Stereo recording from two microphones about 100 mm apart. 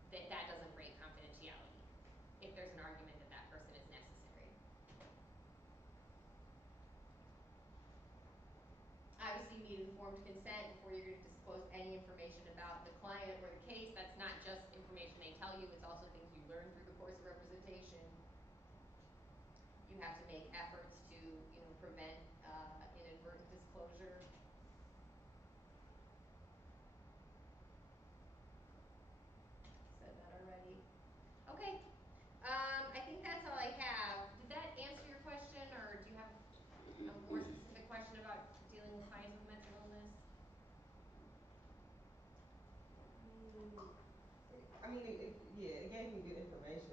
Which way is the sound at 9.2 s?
15° right (ahead or behind).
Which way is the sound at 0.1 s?
15° right (ahead or behind).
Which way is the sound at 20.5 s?
15° right (ahead or behind).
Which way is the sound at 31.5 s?
15° right (ahead or behind).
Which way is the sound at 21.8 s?
15° right (ahead or behind).